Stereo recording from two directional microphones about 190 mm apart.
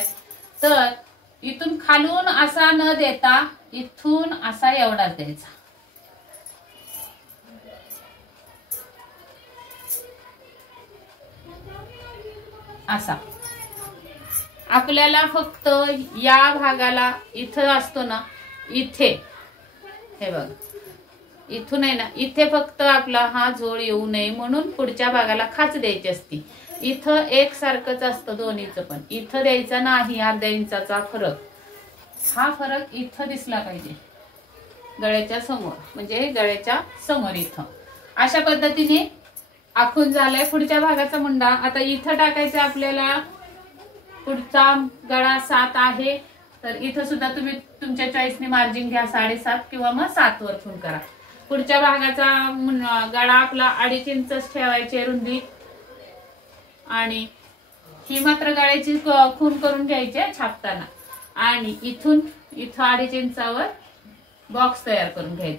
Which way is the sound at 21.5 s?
5° left (ahead or behind).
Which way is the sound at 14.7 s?
30° left (ahead or behind).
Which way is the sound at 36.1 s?
15° left (ahead or behind).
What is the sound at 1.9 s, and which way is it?
A woman's voice, 20° left (ahead or behind).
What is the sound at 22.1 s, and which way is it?
A woman's voice, 5° left (ahead or behind).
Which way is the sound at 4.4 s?
20° left (ahead or behind).